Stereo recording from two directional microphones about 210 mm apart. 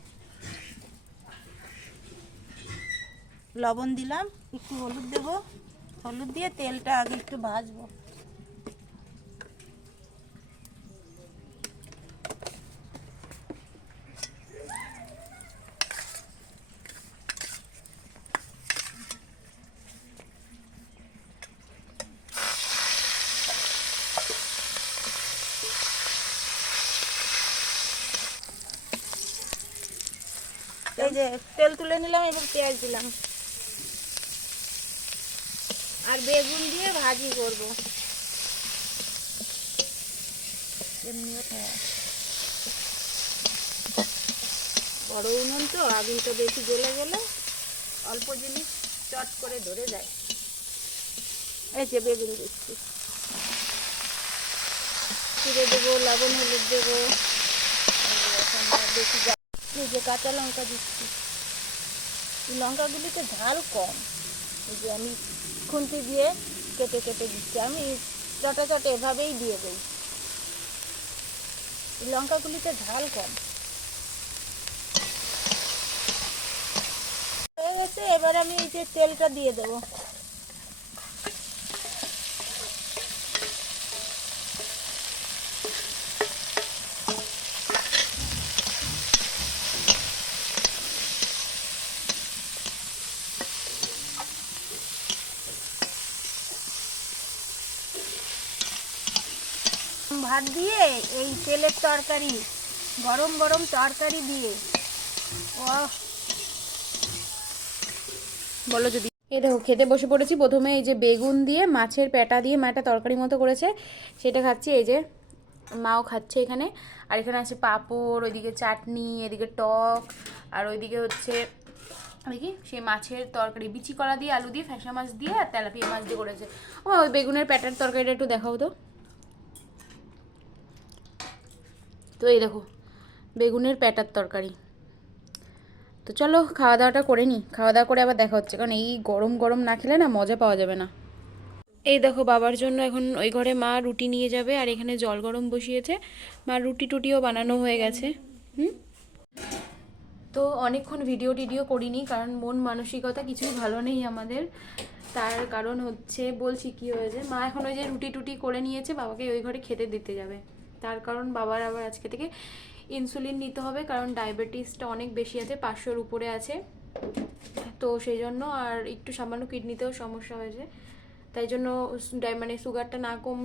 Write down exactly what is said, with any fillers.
লবণ দিলাম, একটু হলুদ দেব, হলুদ দিয়ে তেলটা আগে একটু ভাজবো। এই যে তেল তুলে নিলাম, এবার পেঁয়াজ দিলাম আর বেগুন দিয়ে ভাজি করব। বড় উনুন তো, আগুনটা বেশি জ্বলে গেলে অল্প জিনিস চট করে ধরে যায়। এই যে বেগুন দিচ্ছি, চিড়ে দেবো, লবণ হলুদ দেবো, বেশি এই যে কাঁচা লঙ্কা দিচ্ছি। লঙ্কাগুলিতে ঝাল কম, এই যে আমি খুন্তি দিয়ে কেটে কেটে দিচ্ছি। আমি চটা চটে এভাবেই দিয়ে দিই, লঙ্কাগুলিতে ঝাল কম হয়ে গেছে। এবার আমি এই যে তেলটা দিয়ে দেবো। ভাত দিয়ে এই তেলের তরকারি, গরম গরম তরকারি দিয়ে, ও বলো যদি। এই দেখো খেতে বসে পড়েছি। প্রথমে এই যে বেগুন দিয়ে মাছের পেটা দিয়ে মা একটা তরকারি মতো করেছে, সেটা খাচ্ছি। এই যে মাও খাচ্ছে এখানে। আর এখানে আছে পাঁপড়, ওইদিকে চাটনি, এদিকে টক, আর ওইদিকে হচ্ছে দেখি সেই মাছের তরকারি বিচি কলা দিয়ে, আলু দিয়ে, ফ্যাসা মাছ দিয়ে আর তেলাপিয়া মাছ দিয়ে করেছে। ও ওই বেগুনের পেটার তরকারিটা একটু দেখাও তো। তো এই দেখো বেগুনের পেটার তরকারি। তো চলো খাওয়া দাওয়াটা করে নিই, খাওয়া দাওয়া করে আবার দেখা হচ্ছে, কারণ এই গরম গরম না খেলে না মজা পাওয়া যাবে না। এই দেখো বাবার জন্য এখন ওই ঘরে মা রুটি নিয়ে যাবে, আর এখানে জল গরম বসিয়েছে। মা রুটি টুটিও বানানো হয়ে গেছে। হুম তো অনেকক্ষণ ভিডিও টিডিও করিনি, কারণ মন মানসিকতা কিছুই ভালো নেই আমাদের। তার কারণ হচ্ছে বলছি কি হয়েছে, মা এখন ওই যে রুটি টুটি করে নিয়েছে, বাবাকে ওই ঘরে খেতে দিতে যাবে। তার কারণ বাবার আবার আজকে থেকে ইনসুলিন নিতে হবে, কারণ ডায়াবেটিসটা অনেক বেশি আছে, পাঁচশোর উপরে আছে। তো সেই জন্য আর একটু সামান্য কিডনিতেও সমস্যা হয়েছে, তাই জন্য মানে সুগারটা না কম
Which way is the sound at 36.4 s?
40° right (ahead or behind).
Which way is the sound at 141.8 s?
Centre (ahead or behind).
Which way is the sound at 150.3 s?
Centre (ahead or behind).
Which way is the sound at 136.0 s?
20° right (ahead or behind).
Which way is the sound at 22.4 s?
10° left (ahead or behind).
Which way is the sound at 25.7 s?
5° left (ahead or behind).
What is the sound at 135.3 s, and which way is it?
Clicking, 20° right (ahead or behind).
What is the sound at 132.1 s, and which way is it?
A woman's voice, 20° right (ahead or behind).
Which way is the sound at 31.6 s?
5° right (ahead or behind).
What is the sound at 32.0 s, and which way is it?
Sizzle, 25° right (ahead or behind).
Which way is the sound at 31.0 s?
10° left (ahead or behind).